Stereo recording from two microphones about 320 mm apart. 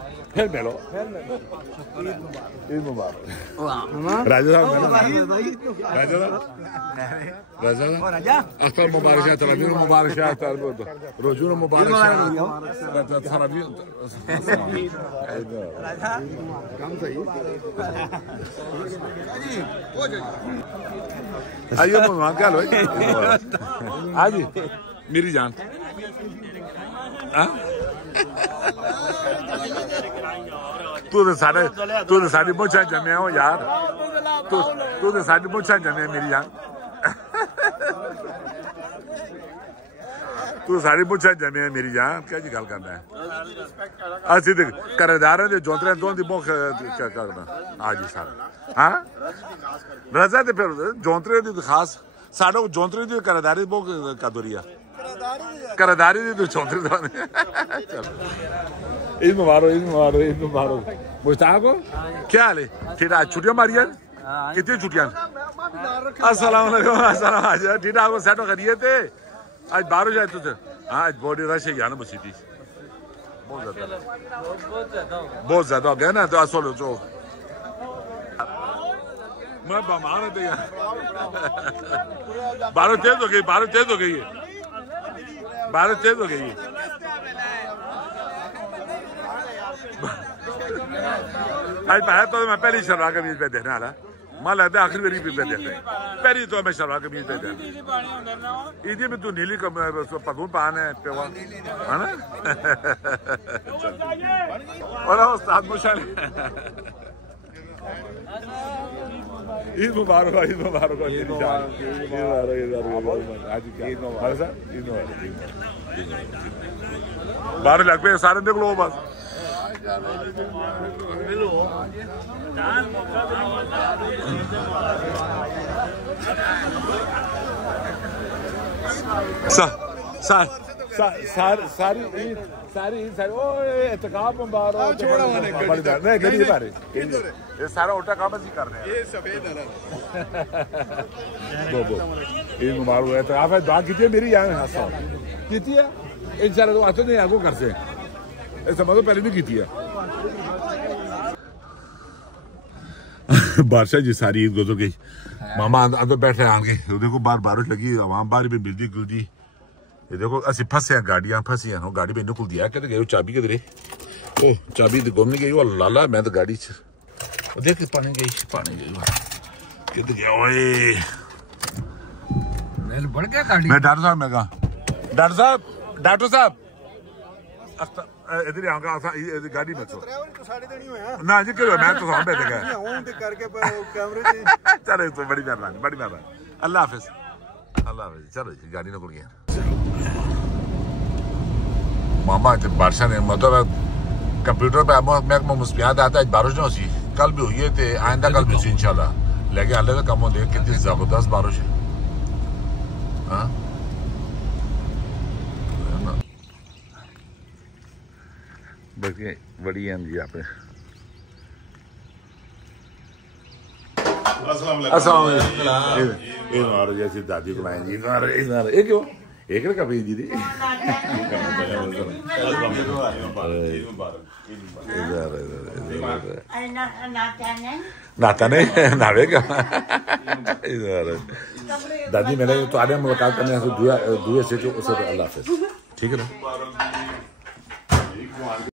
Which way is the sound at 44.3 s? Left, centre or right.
Centre.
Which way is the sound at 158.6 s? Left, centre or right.
Centre.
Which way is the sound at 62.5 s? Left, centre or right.
Centre.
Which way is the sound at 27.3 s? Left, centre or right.
Centre.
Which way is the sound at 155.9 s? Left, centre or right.
Left.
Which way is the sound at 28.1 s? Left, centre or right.
Left.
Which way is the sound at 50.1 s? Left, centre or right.
Centre.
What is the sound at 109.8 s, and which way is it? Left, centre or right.
A man's voice, left.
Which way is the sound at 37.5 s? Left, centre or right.
Centre.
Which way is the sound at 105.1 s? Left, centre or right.
Centre.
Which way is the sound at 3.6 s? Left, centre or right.
Centre.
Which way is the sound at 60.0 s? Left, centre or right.
Centre.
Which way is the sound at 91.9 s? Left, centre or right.
Centre.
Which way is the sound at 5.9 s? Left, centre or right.
Left.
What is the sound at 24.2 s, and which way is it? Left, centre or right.
A man's voice, centre.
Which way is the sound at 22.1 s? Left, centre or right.
Centre.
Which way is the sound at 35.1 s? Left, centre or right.
Centre.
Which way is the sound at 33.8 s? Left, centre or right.
Left.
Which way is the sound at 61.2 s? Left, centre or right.
Left.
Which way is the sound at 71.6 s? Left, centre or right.
Centre.